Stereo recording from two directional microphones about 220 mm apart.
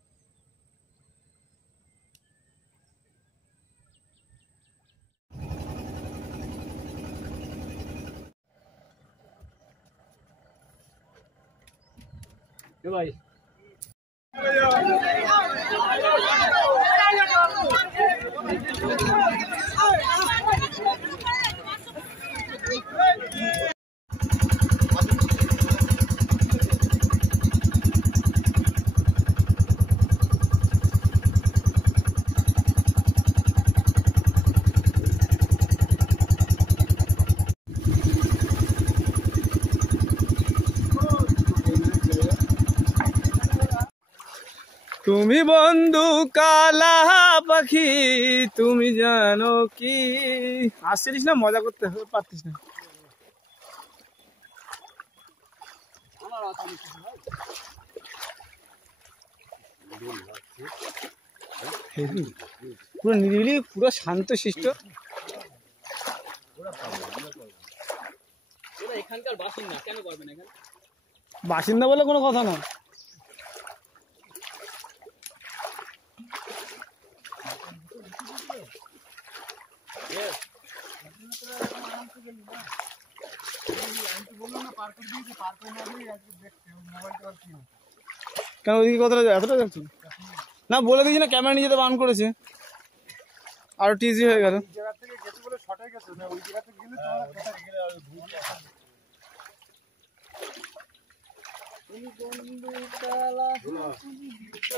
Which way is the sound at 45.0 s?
5° right (ahead or behind).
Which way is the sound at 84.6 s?
Centre (ahead or behind).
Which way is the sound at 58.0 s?
5° left (ahead or behind).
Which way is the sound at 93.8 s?
Centre (ahead or behind).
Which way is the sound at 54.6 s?
10° left (ahead or behind).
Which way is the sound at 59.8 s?
5° left (ahead or behind).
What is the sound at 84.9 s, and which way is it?
Speech, 15° left (ahead or behind).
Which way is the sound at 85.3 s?
Centre (ahead or behind).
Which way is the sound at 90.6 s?
10° right (ahead or behind).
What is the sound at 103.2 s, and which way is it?
Speech, 45° right (ahead or behind).